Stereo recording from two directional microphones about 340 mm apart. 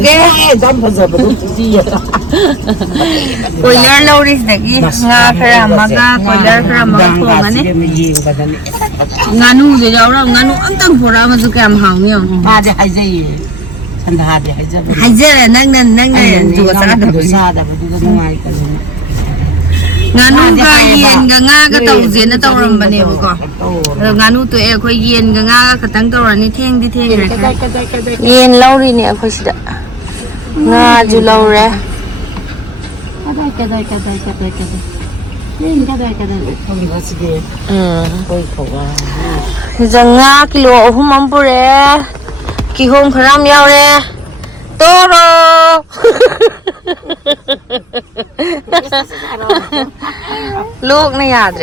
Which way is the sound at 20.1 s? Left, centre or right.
Right.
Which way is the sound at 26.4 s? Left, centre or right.
Centre.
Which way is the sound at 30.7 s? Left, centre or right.
Centre.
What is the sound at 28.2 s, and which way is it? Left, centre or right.
Speech, centre.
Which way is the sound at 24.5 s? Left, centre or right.
Centre.